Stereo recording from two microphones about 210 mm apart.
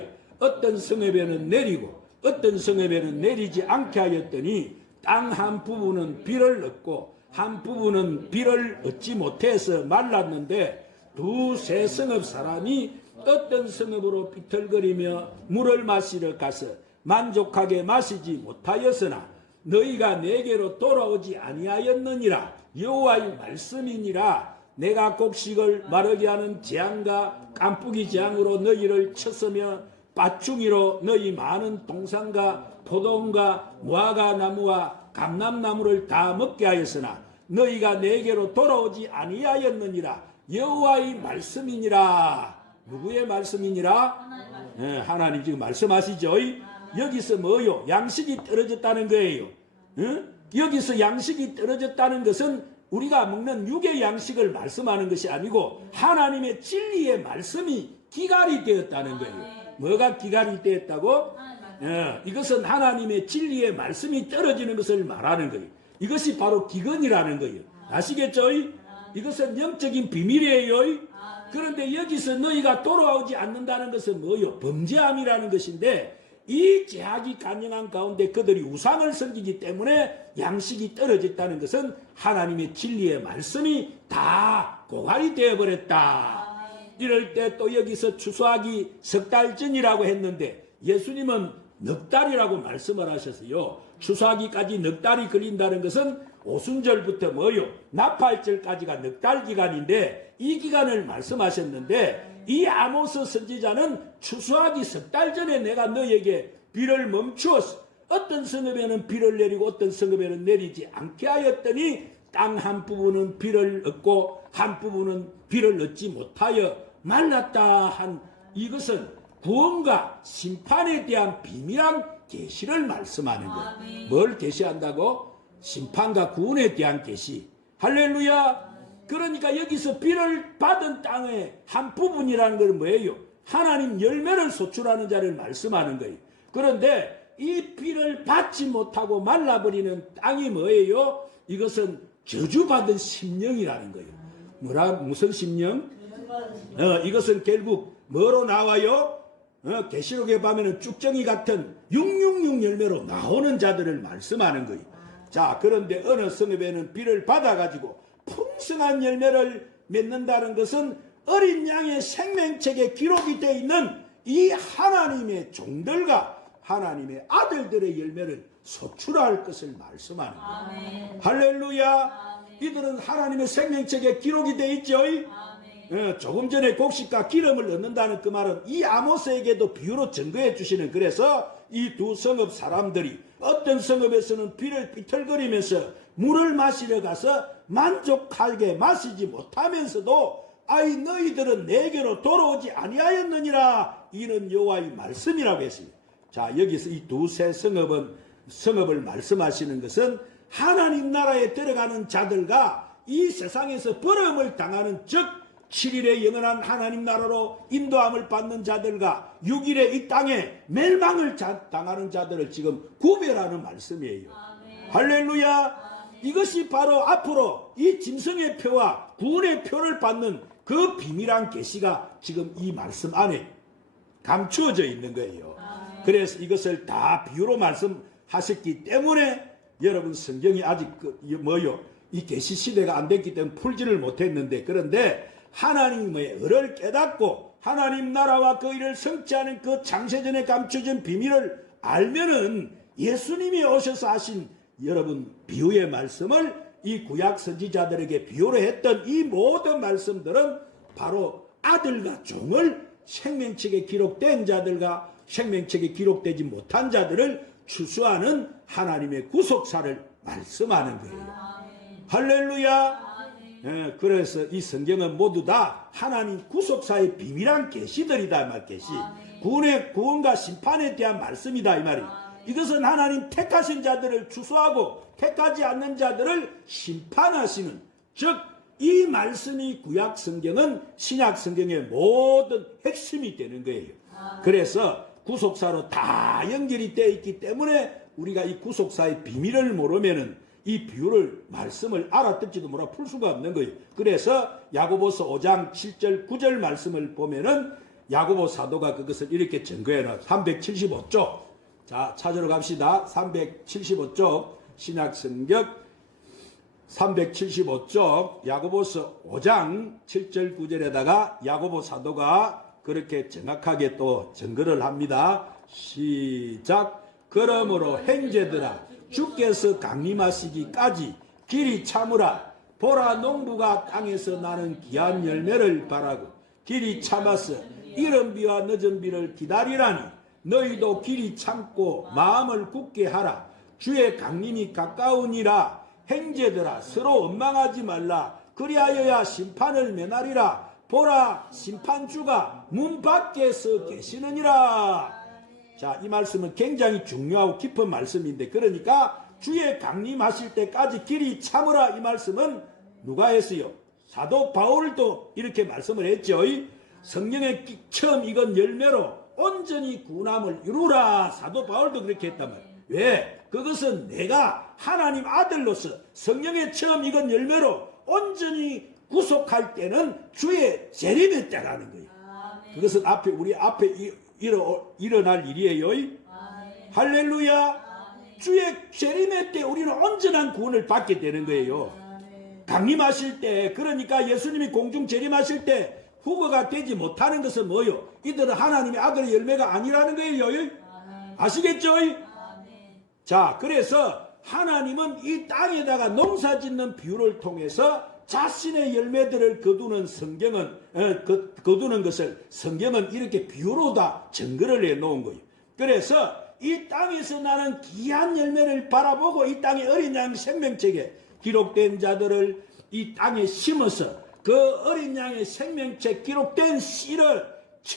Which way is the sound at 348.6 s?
40° right (ahead or behind).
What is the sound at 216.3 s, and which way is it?
A man's voice, 40° right (ahead or behind).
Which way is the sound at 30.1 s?
50° right (ahead or behind).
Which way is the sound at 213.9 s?
50° right (ahead or behind).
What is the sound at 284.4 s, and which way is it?
A man's voice, 50° right (ahead or behind).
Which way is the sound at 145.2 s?
45° right (ahead or behind).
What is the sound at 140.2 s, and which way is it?
A man's voice, 50° right (ahead or behind).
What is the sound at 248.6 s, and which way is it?
A man's voice, 40° right (ahead or behind).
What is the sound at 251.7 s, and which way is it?
A man's voice, 45° right (ahead or behind).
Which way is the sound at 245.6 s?
55° right (ahead or behind).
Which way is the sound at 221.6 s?
45° right (ahead or behind).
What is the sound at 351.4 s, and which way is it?
Speech, 45° right (ahead or behind).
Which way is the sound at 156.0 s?
45° right (ahead or behind).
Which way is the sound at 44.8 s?
50° right (ahead or behind).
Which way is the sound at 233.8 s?
50° right (ahead or behind).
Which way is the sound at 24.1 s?
50° right (ahead or behind).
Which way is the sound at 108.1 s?
45° right (ahead or behind).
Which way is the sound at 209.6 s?
40° right (ahead or behind).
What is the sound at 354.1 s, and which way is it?
Speech, 45° right (ahead or behind).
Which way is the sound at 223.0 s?
60° right (ahead or behind).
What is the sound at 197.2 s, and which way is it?
Speech, 45° right (ahead or behind).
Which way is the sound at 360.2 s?
45° right (ahead or behind).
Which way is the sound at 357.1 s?
50° right (ahead or behind).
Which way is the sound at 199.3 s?
45° right (ahead or behind).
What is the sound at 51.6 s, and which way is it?
A man's voice, 45° right (ahead or behind).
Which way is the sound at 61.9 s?
45° right (ahead or behind).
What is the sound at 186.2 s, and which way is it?
Speech, 45° right (ahead or behind).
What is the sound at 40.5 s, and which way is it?
A man's voice, 45° right (ahead or behind).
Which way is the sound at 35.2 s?
55° right (ahead or behind).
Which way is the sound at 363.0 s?
45° right (ahead or behind).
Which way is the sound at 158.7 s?
50° right (ahead or behind).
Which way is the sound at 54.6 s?
45° right (ahead or behind).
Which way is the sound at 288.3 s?
45° right (ahead or behind).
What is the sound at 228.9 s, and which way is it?
A man's voice, 50° right (ahead or behind).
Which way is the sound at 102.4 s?
40° right (ahead or behind).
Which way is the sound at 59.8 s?
50° right (ahead or behind).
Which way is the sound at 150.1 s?
45° right (ahead or behind).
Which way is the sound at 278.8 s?
45° right (ahead or behind).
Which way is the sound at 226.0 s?
45° right (ahead or behind).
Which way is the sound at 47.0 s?
45° right (ahead or behind).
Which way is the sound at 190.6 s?
45° right (ahead or behind).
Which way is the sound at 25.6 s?
50° right (ahead or behind).